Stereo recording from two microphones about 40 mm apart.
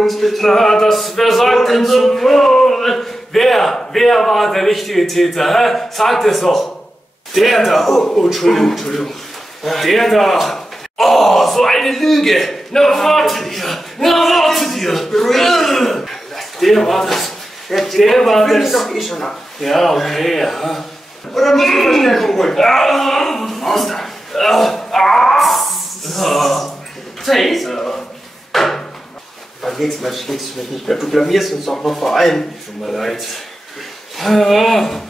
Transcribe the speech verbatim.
Ja, das, wer sagt denn so? Wer? Wer war der richtige Täter? Hä? Sagt es doch. Der da. Oh, oh, Entschuldigung, Entschuldigung. Der da. Oh, so eine Lüge. Na, warte dir. Na, warte dir. Der war das. Der war das. Doch eh schon ab. Ja, okay, ja. Oder musst du Verstärkung holen? Aus da. Taser. Beim nächsten Mal schlägst du mich nicht mehr. Du blamierst uns doch noch vor allem. Tut mir leid.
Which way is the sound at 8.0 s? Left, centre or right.
Left.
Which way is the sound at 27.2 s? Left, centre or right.
Centre.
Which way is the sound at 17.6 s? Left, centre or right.
Centre.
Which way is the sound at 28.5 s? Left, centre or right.
Centre.